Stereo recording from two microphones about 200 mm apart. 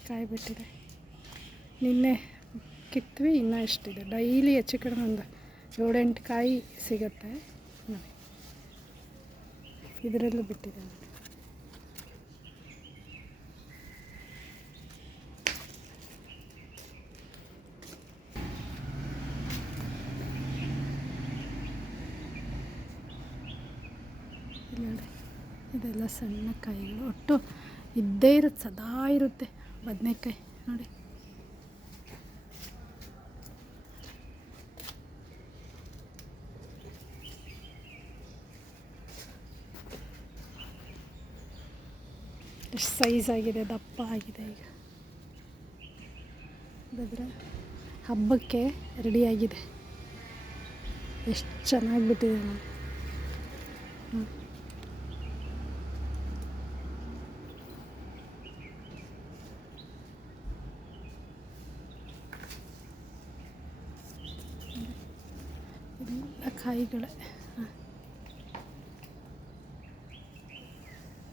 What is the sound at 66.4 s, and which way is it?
A woman's voice, centre (ahead or behind).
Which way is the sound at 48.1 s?
5° right (ahead or behind).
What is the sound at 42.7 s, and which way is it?
A woman's voice, centre (ahead or behind).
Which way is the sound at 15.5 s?
40° right (ahead or behind).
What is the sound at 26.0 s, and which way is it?
A woman's voice, centre (ahead or behind).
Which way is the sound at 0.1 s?
Centre (ahead or behind).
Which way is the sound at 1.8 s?
5° right (ahead or behind).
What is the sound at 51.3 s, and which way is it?
A woman's voice, centre (ahead or behind).